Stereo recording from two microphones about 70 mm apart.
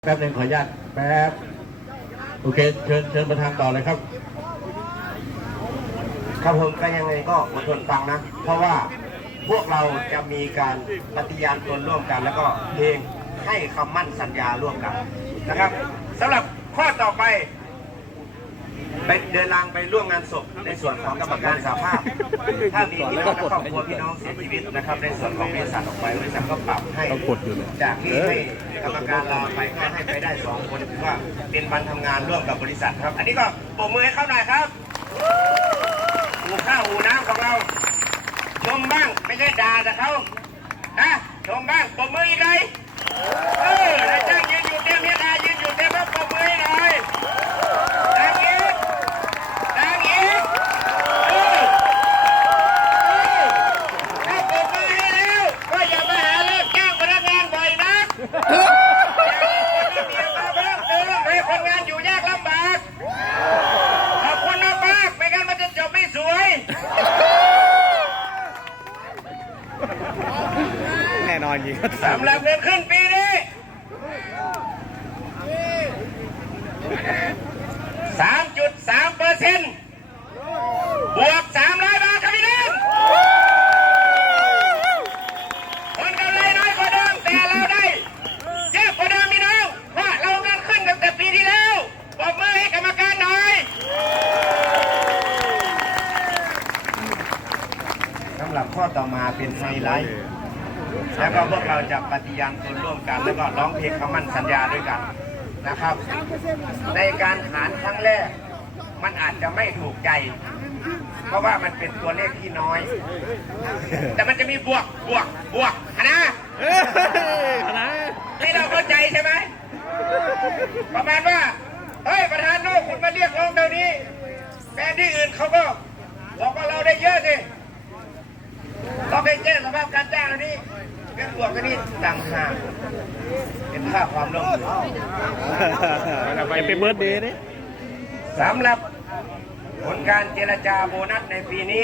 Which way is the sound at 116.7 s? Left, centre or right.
Right.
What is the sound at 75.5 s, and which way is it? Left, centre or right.
Vehicle, centre.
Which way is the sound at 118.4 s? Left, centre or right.
Right.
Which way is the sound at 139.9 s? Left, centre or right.
Right.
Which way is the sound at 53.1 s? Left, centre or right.
Centre.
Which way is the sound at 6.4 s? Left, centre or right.
Right.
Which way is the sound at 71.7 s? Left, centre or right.
Centre.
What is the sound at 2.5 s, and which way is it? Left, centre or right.
A man's voice, right.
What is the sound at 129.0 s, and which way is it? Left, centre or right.
Speech, right.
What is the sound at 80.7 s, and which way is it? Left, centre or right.
Vehicle, centre.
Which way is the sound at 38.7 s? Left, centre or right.
Right.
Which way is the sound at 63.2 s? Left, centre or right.
Centre.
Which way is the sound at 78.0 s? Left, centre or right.
Right.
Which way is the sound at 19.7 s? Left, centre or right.
Right.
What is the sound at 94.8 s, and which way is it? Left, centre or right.
Applause, centre.